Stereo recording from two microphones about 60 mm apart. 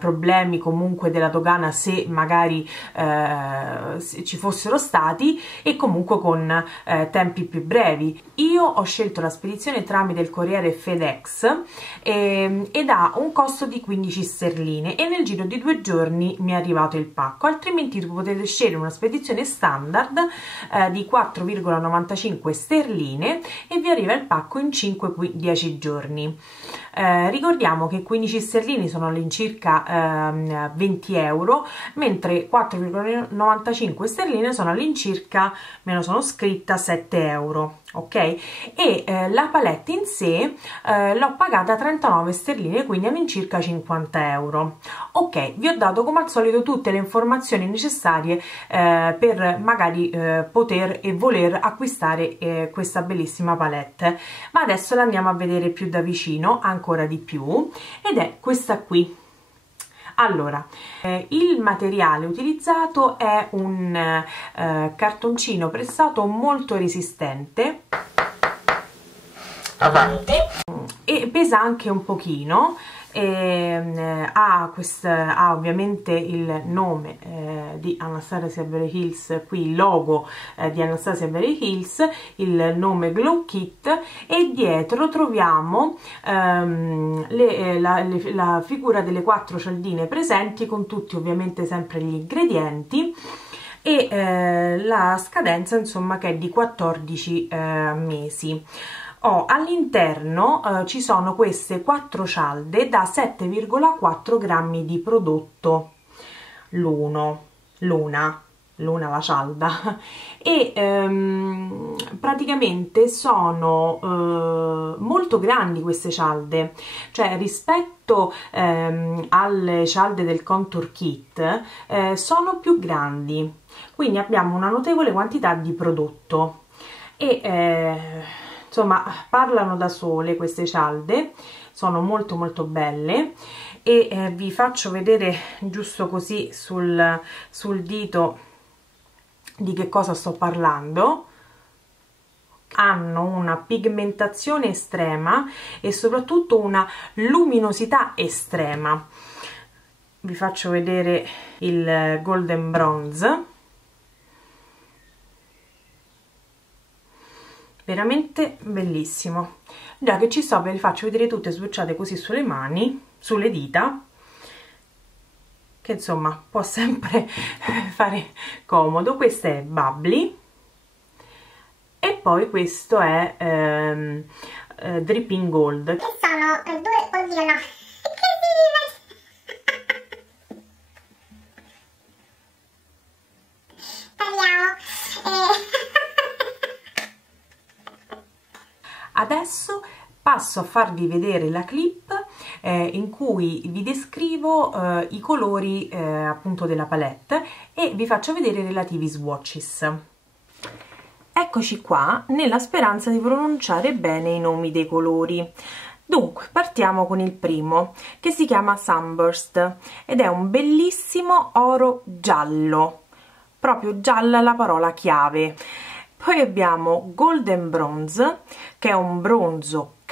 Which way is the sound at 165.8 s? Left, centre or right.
Centre.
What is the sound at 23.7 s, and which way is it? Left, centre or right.
Speech, centre.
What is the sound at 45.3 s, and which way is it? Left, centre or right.
Speech, centre.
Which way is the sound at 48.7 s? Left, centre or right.
Centre.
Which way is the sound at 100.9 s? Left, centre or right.
Centre.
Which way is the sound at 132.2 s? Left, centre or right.
Centre.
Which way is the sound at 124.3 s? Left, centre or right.
Centre.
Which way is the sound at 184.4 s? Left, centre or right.
Centre.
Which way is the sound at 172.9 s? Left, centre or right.
Centre.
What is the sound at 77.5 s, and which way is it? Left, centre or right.
Speech, centre.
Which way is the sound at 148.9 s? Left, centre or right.
Centre.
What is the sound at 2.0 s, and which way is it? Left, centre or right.
Speech, centre.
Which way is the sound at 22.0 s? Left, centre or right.
Centre.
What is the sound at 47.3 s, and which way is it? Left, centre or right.
Speech, centre.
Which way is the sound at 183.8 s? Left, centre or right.
Centre.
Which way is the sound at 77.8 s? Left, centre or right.
Centre.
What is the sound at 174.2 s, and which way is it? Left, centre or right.
Speech, centre.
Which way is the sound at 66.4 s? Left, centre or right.
Centre.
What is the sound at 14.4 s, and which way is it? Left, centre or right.
Speech, centre.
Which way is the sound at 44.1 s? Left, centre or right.
Centre.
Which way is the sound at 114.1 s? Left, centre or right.
Centre.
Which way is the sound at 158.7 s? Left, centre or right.
Centre.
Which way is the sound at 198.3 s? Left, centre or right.
Centre.